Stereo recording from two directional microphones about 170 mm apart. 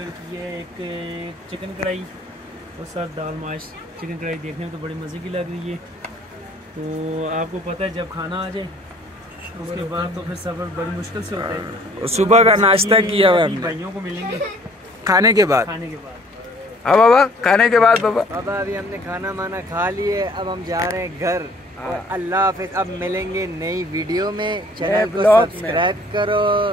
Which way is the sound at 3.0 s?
40° right (ahead or behind).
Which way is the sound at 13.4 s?
25° right (ahead or behind).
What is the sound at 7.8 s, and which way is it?
Speech, 30° right (ahead or behind).